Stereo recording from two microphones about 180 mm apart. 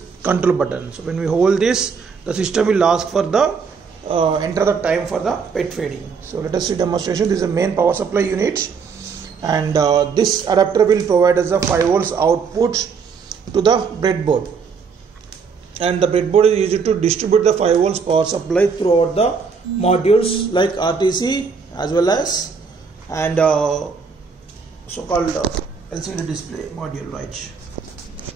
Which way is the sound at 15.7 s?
30° right (ahead or behind).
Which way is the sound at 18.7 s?
30° left (ahead or behind).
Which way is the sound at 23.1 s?
10° left (ahead or behind).